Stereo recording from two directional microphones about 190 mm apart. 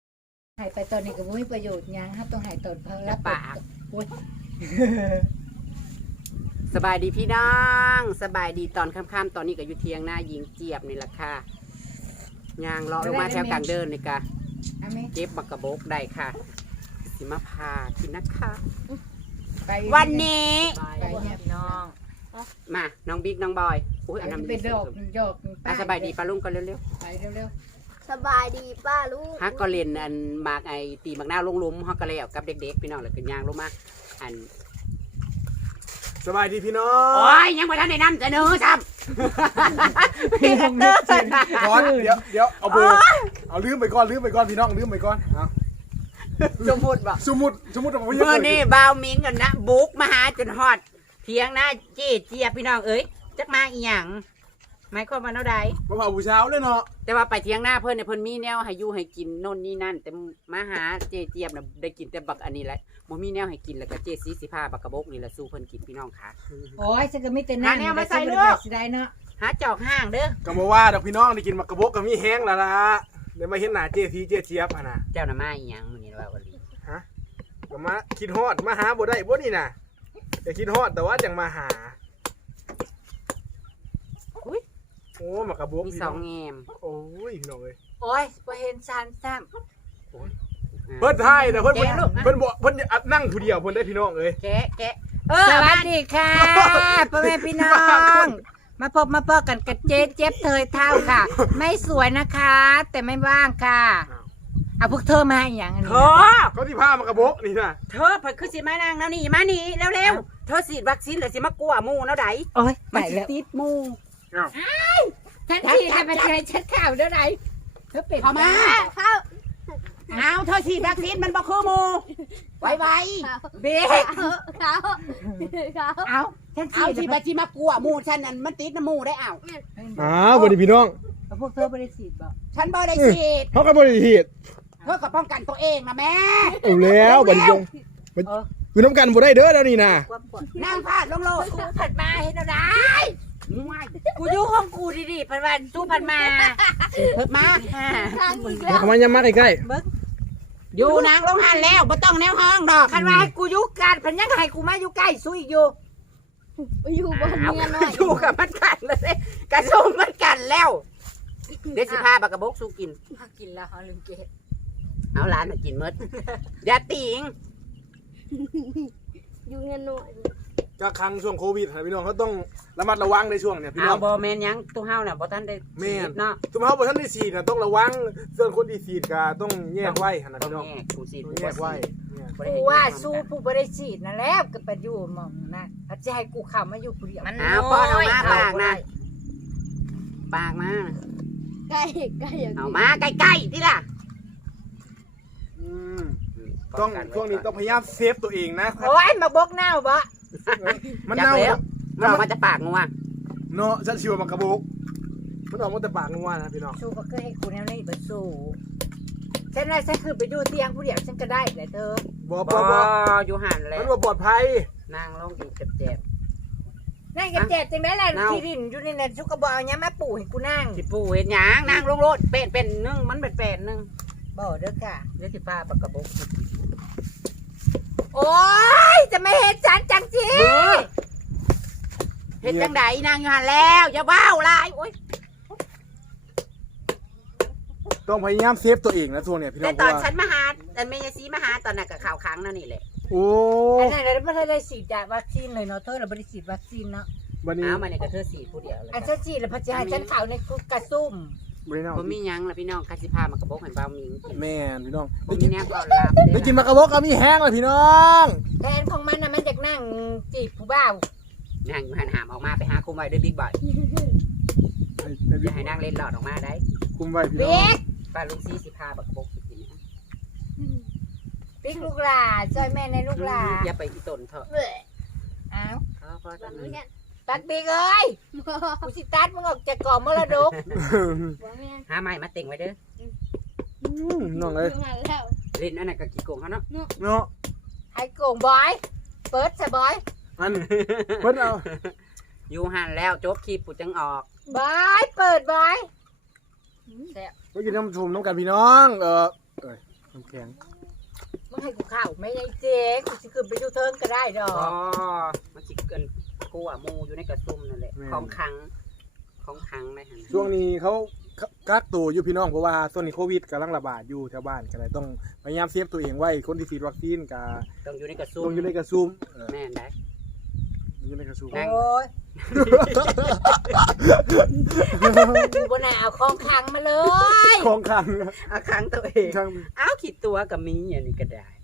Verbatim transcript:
หายไปตอนนี้ก็ไม่มีประโยชน์ยังครับต้องหายตอนเพลรับปากสบายดีพี่น้องสบายดีตอนค่ำๆตอนนี้ก็อยู่เทียงหน้ายิงเจี๊ยบนี่แหละค่ะยางเลาะลงมาแถวกลางเดินนี่กะเก็บบักกระบอกได้ค่ะสิมาพากินนะคะวันนี้น้องมาน้องบิ๊กน้องบอยอุ้ยอันนั้นเป็นดอกดอกสบายดีป้าลุงก็เร็วๆไปเร็วๆสบายดีป้าลุงฮักก็เรียนอันมากไอตีมักหน้าลงลุมฮักก็เลยเอากับเด็กๆพี่น้องเลยเป็นยางลงมาอันสบายดีพี่น้องโอ้ยยังไม่ทันได้นำเสนอซ้ำพี่น้องเก่อนเดี๋ยวเดี๋ยวเอาเบอร์เอาลืมไปก่อนลืมไปก่อนพี่น้องลืมไปก่อนเอาสมมุติบ่สมมุติสมมุติว่าเมื่อนี่บ่าวมิงกันนะบุกมาหาจนฮอดเพียงหน้าเจี๊ยเจี๊ยพี่น้องเอ้ยจักมาอีหยังหมายความว่าเท่าใดมาเผาผู้เช้าเลยเนาะแต่ว่าไปเที่ยงหน้าเพิ่นเนี่ยเพิ่นมีแนวให้อยู่ให้กินโน่นนี่นั่นแต่มาหาเจี๊ยเจี๊ยน่ะได้กินแต่บักอันนี้แหละบ่มีแนวให้กินแล้วก็เจี๊ยสีสิพาบักกระบอกนี่แหละสู้เพิ่นกินพี่น้องค่ะโอ้ยฉันก็มีแต่น้ำแนวมาใส่ลูกสิได้เนาะหาจอกห้างเด้อก็บ่ว่าดอกพี่น้องได้กินบักกระบอกก็มีแห้งแล้วล่ะได้มาเห็นหน้าเจี๊ยสีเจี๊ยเจี๊ยบอ่ะนะเจ้าน่ะมาอีหยังมื้อนี้ว่าบ่ลีฮะก็มาคิดฮอดมาหาบ่ได้บ่นี่น่ะอย่าคิดฮอดแต่ว่าจังมาหาอุ้ยโอ้หมากกระบอกมีสองแง่มโอ้ยพี่น้องเอ้ยโอ้ยบ่เห็นซันซ้ำโอ้ยเพิ่นไทยแต่เพิ่นเพิ่นบ่เพิ่นนั่งผู้เดียวเพิ่นได้พี่น้องเอ้ยแกะแกะเออสวัสดีค่ะพ่อแม่พี่น้องมาพบมาพบกันกับเจ๊เจ็บเทยเท่าค่ะไม่สวยนะคะแต่ไม่ว่างค่ะเอาพวกเธอมาอย่างนี้เธอเขาที่พามากระบอกนี่นะเธอเพิ่นคือสิมานั่งแล้วนี่มานี่เร็วๆเธอฉีดวัคซีนหรือสิมากลัวหมูแล้วไดโอ้ยมันติดหมูฉันฉีดทำอะไรฉันข่าวแล้วไดเธอเป็นเข้ามาเข้าเอาเธอฉีดวัคซีนมันบ่คือหมูไวไวเบรกเขาเอาฉันฉีดฉีดไปฉีดมากลัวหมูฉันนั่นมันติดน้ำหมูได้เอาอ้าวสวัสดีพี่น้องพวกเธอไม่ได้ฉีดบ่ฉันไม่ได้ฉีดเขาก็ไม่ได้ฉีดเธอก็ป้องกันตัวเองนะแม่เอาแล้วบัดนี้คือน้ำกันบ่ได้เด้อแล้วนี่นะนั่งพาดลงโลดกูผัดมาเห็นอะไรกูอยู่ห้องกูดีๆผัดวันสู้ผัดมาผัดมาทำไมยังมาใกล้ๆอยู่นางลงหันแล้วบ่ต้องแนวห้องดอกคันว่ากูอยู่กันพันยังให้กูมาอยู่ใกล้สู้อีกอยู่อยู่บนเมียน้อยอยู่กับมันกันเลยกระสู้มันกันแล้วเด็ดสิพาบักกระบอกสู้กินกินแล้วเขาลืมเก็บเอาหลานมากินมดยาติง อยู่เงินหน่อยก็ครั้งช่วงโควิดพี่น้องเขาต้องระมัดระวังในช่วงเนี่ยพี่น้องบ่แม่นยังตู้เฮาน่ะบ่ทันได้ฉีดเนาะตู้เฮาบ่ทันได้ฉีดน่ะต้องระวังส่วนคนที่ฉีดก็ต้องแยกไว้หั่นน่ะพี่น้องแยกผู้ฉีดผู้บ่ฉีดผู้ว่าสู้ผู้บ่ได้ฉีดนั่นแหละก็ไปอยู่หม่องนั่นถ้าจะให้กูเข้ามาอยู่ผู้เดียวมันเอาป้อนเอามาปากนะปากมาใกล้ใกล้เอามาใกล้ๆติล่ะอืมต้องช่วงนี้ต้องพยายามเซฟตัวเองนะโอ้ยมาบกเน่าบ่มันเน่าแล้วมันจะปากงัวเนาะฉันชิวมันกระบอกมันออกมาแต่ปากงัวนะพี่น้องสู้ก็เคยให้กูแนวนี้ไปสู้ฉันได้ฉันคือไปอยู่เตียงผู้เดียวฉันก็ได้แหละเธอบ่บ่บ่อยู่หันแล้วมันบ่ปลอดภัยนั่งลงอยู่เจ็บๆนั่งเจ็บๆจังได้แหละที่ดินอยู่นี่น่ะชุกกระบอกเนี้ยแม่ปู่ให้กูนั่งสิปู่เห็นหยังนั่งลงรถเป็นเป็นนึงมันเป็นเป็นนึงบ่เด้อค่ะเดี๋ยวสิป้าปากกระบอกโอ้ยจะไม่เห็นฉันจังจีเห็นจังไดนางอยู่หันแล้วอย่าบ้าลายโอ้ยต้องพยายามเซฟตัวเองนะช่วงเนี้ยพี่น้องแต่ตอนฉันมาหาแต่เมย์ซีมาหาตอนนั้นกับข่าวค้างนั่นนี่แหละโอ้อันนั้นเราไม่ได้ฉีดวัคซีนเลยเนาะเธอเราไม่ได้ฉีดวัคซีนเนาะวันนี้เอามาเนี่ยกับเธอฉีดผู้เดียวเลยอันฉันฉีดแล้วพัชให้ฉันข่าวในกระซุ่มผมมียังละพี่น้องคาสิพามากระบอกให้เบามีแม่พี่น้องได้กินเนี่ยก่อนละได้กินมากระบอกก็มีแห้งเลยพี่น้องแทนของมันนะมันจากนั่งจีบผู้บ่าวนั่งหันหามออกมาไปหาคุมไว้ด้วยบิ๊กบอยอย่าให้นั่งเล่นหลอดออกมาได้คุมไว้พี่น้องป้าลุงซีสิพาบักบกกินนะบิ๊กลูกหลาช่วยแม่ในลูกหลาอย่าไปอีตนเถอะอ้าวพอจังเลยตัดบิ๊กเอ้ยกูสิตัดมึงออกจากกล่องมรดกหาไม้มาติ่งไว้เด้อน้องเลยเล่นอันไหนกับกี่โกงเขาเนาะเนาะให้โกงบอยเปิดใช่บอยอันเปิดเอาอยู่หันแล้วโจ๊กคีบปุจังออกบอยเปิดบอยก็กินน้ำชุ่มน้ำกันพี่น้องเออเอ้ยน้ำแข็งมึงให้กูข้าวไม่ได้เจ๊กูจะขึ้นไปดูเทิงก็ได้ดอกอ๋อมันจิกเกินกูอ่ะมูอยู่ในกระซุ่มนั่นแหละของขังของขังไหมฮะช่วงนี้เขากักตัวอยู่พี่น้องเพราะว่าช่วงนี้โควิดกำลังระบาดอยู่แถวบ้านก็เลยต้องพยายามเซฟตัวเองไว้คนที่ฉีดวัคซีนก็ต้องอยู่ในกระซุ่มต้องอยู่ในกระซุ่มแม่นได้อยู่ในกระซุ่มโอ้ยกูบนไหนเอาของขังมาเลยของขังเอาขังตัวเองเอาขีดตัวกับมีอย่างนี้ก็ได้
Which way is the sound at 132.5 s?
20° right (ahead or behind).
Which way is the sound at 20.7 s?
10° right (ahead or behind).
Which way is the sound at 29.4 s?
5° left (ahead or behind).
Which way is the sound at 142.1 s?
5° right (ahead or behind).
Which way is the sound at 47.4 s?
20° right (ahead or behind).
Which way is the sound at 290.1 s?
10° right (ahead or behind).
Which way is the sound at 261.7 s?
Centre (ahead or behind).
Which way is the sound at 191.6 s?
30° right (ahead or behind).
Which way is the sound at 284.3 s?
15° right (ahead or behind).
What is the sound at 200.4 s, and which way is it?
Speech, 10° right (ahead or behind).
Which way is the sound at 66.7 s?
45° right (ahead or behind).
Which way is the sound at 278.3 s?
15° right (ahead or behind).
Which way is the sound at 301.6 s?
25° left (ahead or behind).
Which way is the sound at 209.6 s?
15° left (ahead or behind).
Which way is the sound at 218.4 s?
15° left (ahead or behind).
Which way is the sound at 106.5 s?
5° right (ahead or behind).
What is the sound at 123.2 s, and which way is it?
Speech, 20° left (ahead or behind).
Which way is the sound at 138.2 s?
40° right (ahead or behind).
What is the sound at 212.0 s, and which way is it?
Speech, 15° right (ahead or behind).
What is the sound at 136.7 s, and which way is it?
Speech, 40° right (ahead or behind).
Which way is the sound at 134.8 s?
20° right (ahead or behind).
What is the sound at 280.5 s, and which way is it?
Speech, 10° right (ahead or behind).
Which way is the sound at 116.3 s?
55° left (ahead or behind).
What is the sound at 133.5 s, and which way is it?
A man's voice, 40° right (ahead or behind).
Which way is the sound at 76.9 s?
10° right (ahead or behind).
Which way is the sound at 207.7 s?
15° left (ahead or behind).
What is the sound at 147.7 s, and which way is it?
Speech, centre (ahead or behind).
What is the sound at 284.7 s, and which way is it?
Speech, 35° right (ahead or behind).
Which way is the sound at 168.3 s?
30° right (ahead or behind).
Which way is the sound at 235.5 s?
20° left (ahead or behind).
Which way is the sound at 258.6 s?
25° left (ahead or behind).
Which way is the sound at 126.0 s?
5° left (ahead or behind).